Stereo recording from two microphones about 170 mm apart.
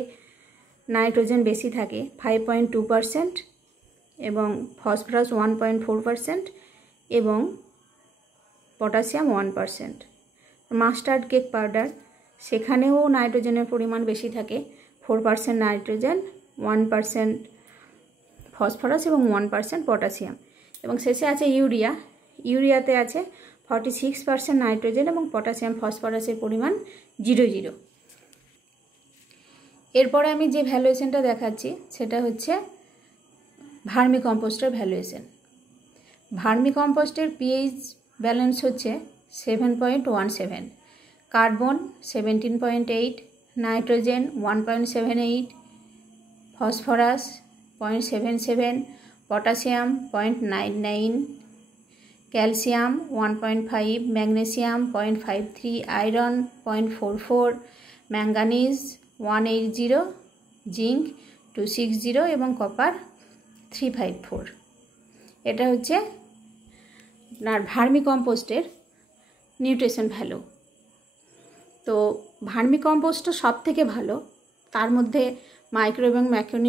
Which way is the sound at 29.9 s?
5° left (ahead or behind).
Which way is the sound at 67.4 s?
Centre (ahead or behind).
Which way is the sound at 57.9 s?
5° left (ahead or behind).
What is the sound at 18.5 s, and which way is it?
Speech, 15° right (ahead or behind).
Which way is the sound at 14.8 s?
15° right (ahead or behind).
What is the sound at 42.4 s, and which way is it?
A woman's voice, 5° left (ahead or behind).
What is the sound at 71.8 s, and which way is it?
Speech, centre (ahead or behind).